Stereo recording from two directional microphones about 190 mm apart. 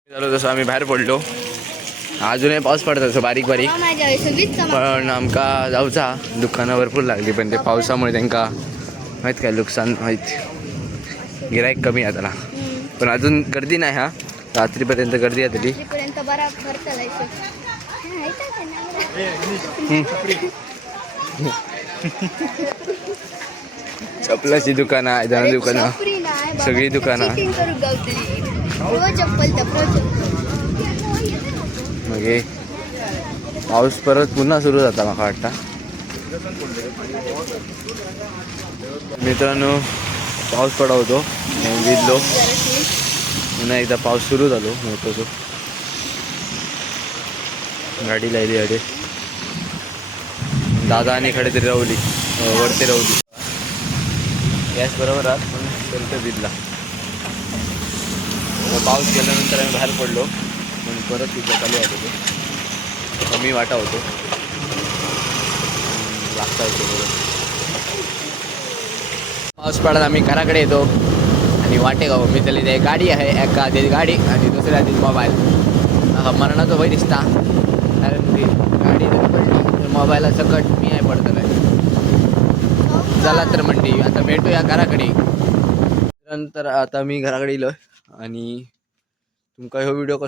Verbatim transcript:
झालो तसं आम्ही बाहेर पडलो. अजूनही पाऊस पडत असो बारीक बारीक, पण आमका जाऊचा दुकानं भरपूर लागली, पण ते पावसामुळे त्यांना माहीत काय नुकसान माहीत, गिराईक कमी आहे त्याला. पण अजून गर्दी नाही, हा रात्रीपर्यंत गर्दी आहे तरी. चपलाची दुकानं आहे, दाना दुकानं, सगळी दुकानं. मग पाऊस परत पुन्हा सुरू झाला मला वाटतं. मित्रांनो पाऊस पडा होतो, भिजलो, पुन्हा एकदा पाऊस सुरू झालो मोठो तो. गाडी लायली गाडी, दादा आणि खडे तरी रावली वरती रावली. गॅस बरोबर आहात, पण शेल्टर भिजला. पाऊस गेल्यानंतर आम्ही बाहेर पडलो, पण परत तिथं चालू होतो, कमी वाटा होतो, लागता होतो बरोबर. पाऊस पडत आम्ही घराकडे येतो आणि वाटे गाव मी त्याला ते गाडी आहे, एका आधी गाडी आणि दुसऱ्या आधी मोबाईल. मरणाचा वय दिसता, कारण की गाडी जर पडली मोबाईलला सकट मी आहे पडतं नाही. चला तर म्हणते आता भेटूया घराकडे. नंतर आता मी घराकडे येलो आणि तुमका ह्यो व्हिडिओ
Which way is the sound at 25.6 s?
55° left (ahead or behind).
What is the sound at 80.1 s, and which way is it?
Speech, 5° left (ahead or behind).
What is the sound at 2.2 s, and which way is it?
Speech, 5° left (ahead or behind).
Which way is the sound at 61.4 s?
40° left (ahead or behind).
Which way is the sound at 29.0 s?
60° left (ahead or behind).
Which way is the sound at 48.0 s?
10° left (ahead or behind).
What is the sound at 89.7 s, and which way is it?
Speech, centre (ahead or behind).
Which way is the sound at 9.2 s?
10° left (ahead or behind).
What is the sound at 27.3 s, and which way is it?
Speech, 45° left (ahead or behind).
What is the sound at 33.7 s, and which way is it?
Speech, 10° left (ahead or behind).